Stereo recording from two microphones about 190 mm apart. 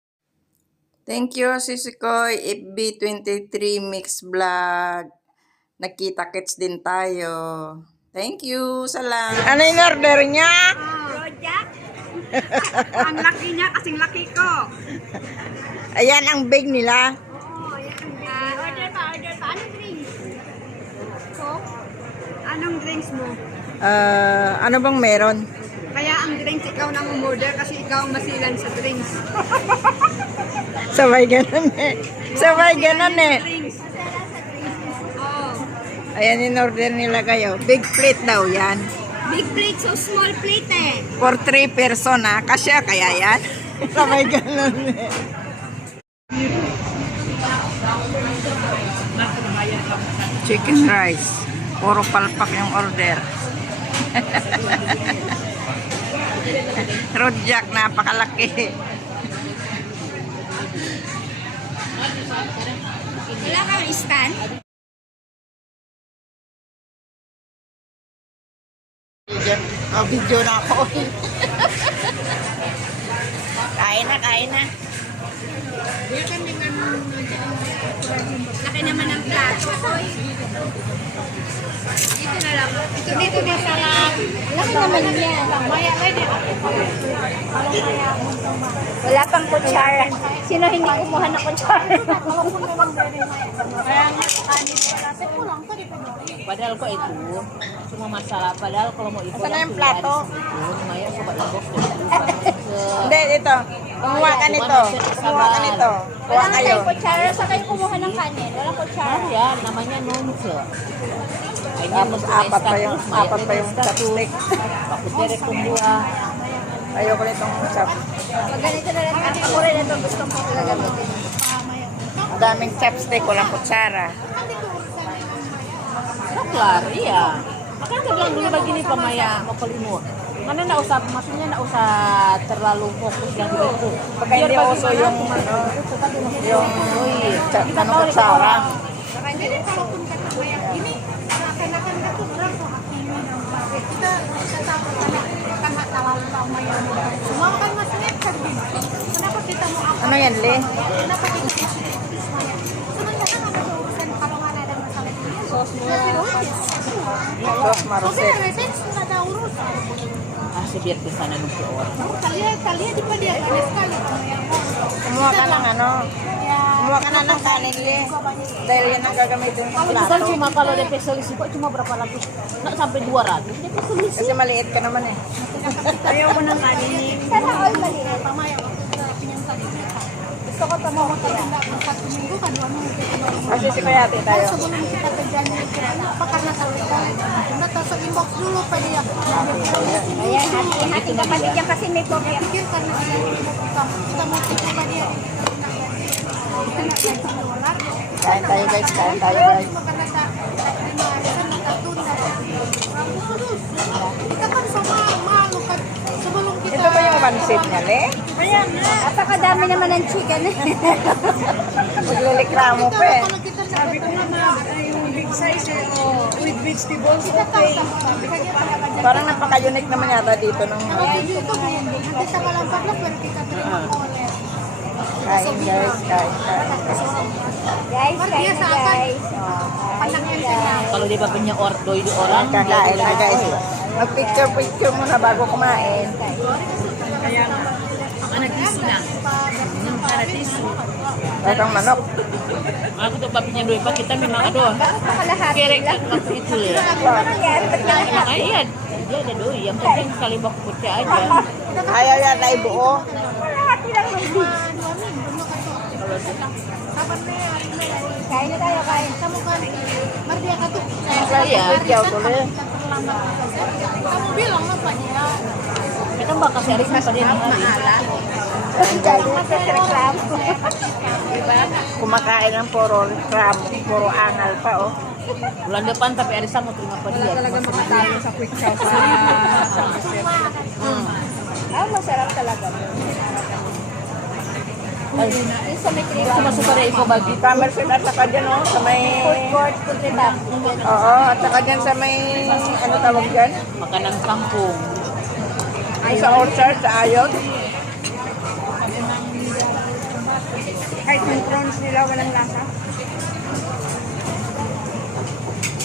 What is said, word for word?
Thank you, Sisikoy. F B twenty-three Mix Vlog. Nakita-kits din tayo. Thank you. Salamat. Ano yung order niya? Rojak. Ang laki niya, kasing laki ko. Ayan ang big nila. Oo, ayan ang big. Uh, order pa, order pa. Anong drinks? Coke? Anong drinks mo? Uh, ano bang meron? Kaya ang drinks, ikaw nang umorder kasi ikaw ang masilan sa drinks. Sabay ganun eh. Sabay ganun eh. Oh. Ayan in order nila kayo. Big plate daw yan. Big plate, so small plate eh. For three person ha. Kasya kaya yan. Sabay ganun eh. Chicken rice. Puro palpak yung order. Rojak, napakalaki. Wala kang stand? Oh, video na ako. Kain na, kain na. Laki naman ang plato. Dito na lang. Ito dito na sa laki naman yan. Maya, pwede. Wala pang kutsara. Sino hindi kumuha ng kutsara? Padahal ko itu cuma masalah. Padahal kalau mau ibu lang yung plato. Maya coba ibok. Hindi, ito. Kumuha ka nito. Kumuha ka nito. Kuha kayo. Wala kutsara. Sa kayo kumuha ng kanin. Wala kutsara. Yan, namanya nunso. Tapos apat pa yung apat pa yung chopstick. Bakit direct kumuha. Ayoko nitong chop. Ganito na lang. Ako rin ito gusto ko gagamitin. Ang daming chopstick. Walang kutsara. Klar, iya. Makanya bilang dulu begini pamaya makulimut. Karena enggak usah, maksudnya enggak usah terlalu fokus yang itu. Pakai dia oso yung ano, yung kita tahu di orang. Jadi kalaupun kata kayak gini, seakan-akan itu berapa haknya dan kita kita tahu kan hak terlalu lama yang semua kan maksudnya begini. Kenapa kita mau apa? Ano yan, Le? Kenapa kita sebenarnya ada urusan kalau nggak ada masalah ini. Sos Marosek. Sos Marosek. Kasih lihat ke sana nunggu orang. Kalian kalian di mana dia ada sekali semua kanan ano. Semua kanan ng kanin li. Dahil yan ang gagamitin sa plato. Cuma kalau D P selisih kok cuma berapa ratus? Nggak sampai dua ratus. D P selisih. Kasi maliit ka naman eh. Ayaw ko ng kanin eh. Sana all maliit. Tama yun. Gusto ko tama mo talaga. Ang satu minggu kan dua minggu. Kasi si Kuya Ate tayo. Sebelum kita ke Januari apa karena kalau kita tahu inbox dulu pada ya. Ayan, hati-hati kapatid yan kasi may problem. Pikir karena kita mau coba dia. Kain tayo guys, kain tayo guys. Kita kan sama malu kan sebelum kita. Ito ba yung pansit niya, Le? Ayan na. Napakadami naman ng chicken eh. Maglilikramo pa eh. Sabi ko naman, yung big size eh, oh, with vegetables, okay. Parang napaka-unique naman yata dito nung... Dito, hindi sa malampag lang, pero kita terima ulit. Kain guys, kain, kain. Guys, kain na guys. Kalau dia punya ordo itu orang, kain na guys. Mag-picture-picture muna bago kumain. Kaya nga, ang nag-tisu na. Nag-tisu. Batang manok. Aku tuh papinya dua pak kita memang ada. Kerek itu ya. Memang iya, dia ada dua. Yang penting sekali baku pecah aja. Ayo ya, na ibu. Kain na tayo, kain. Kamu kan, Mardia ka tuh. Saya, jauh dulu. Kamu bilang apa ya? Kita bakal sharing apa dia maala. Kumakain ng puro reklamo, puro angal pa oh. Bulan depan tapi Arisa mau terima apa dia? Talaga makatalo sa quick chow sa sa hmm. Ah, masarap talaga. Ay, isa may cream. Sa masupare iko bagi. Camera set at saka dyan oh, sa may food court, food diba? Oo, at saka dyan sa may ano tawag dyan? Makanang kangkong. Ay, sa orchard, sa ayod. Kahit yung prawns nila walang lasa.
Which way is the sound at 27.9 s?
25° left (ahead or behind).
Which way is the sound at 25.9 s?
15° left (ahead or behind).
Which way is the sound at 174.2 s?
20° right (ahead or behind).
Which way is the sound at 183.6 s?
15° right (ahead or behind).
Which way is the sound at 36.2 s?
Centre (ahead or behind).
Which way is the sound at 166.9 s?
20° right (ahead or behind).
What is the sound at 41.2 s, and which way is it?
Speech, centre (ahead or behind).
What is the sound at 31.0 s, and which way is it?
Speech, 5° left (ahead or behind).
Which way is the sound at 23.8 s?
15° left (ahead or behind).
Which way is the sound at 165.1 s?
25° right (ahead or behind).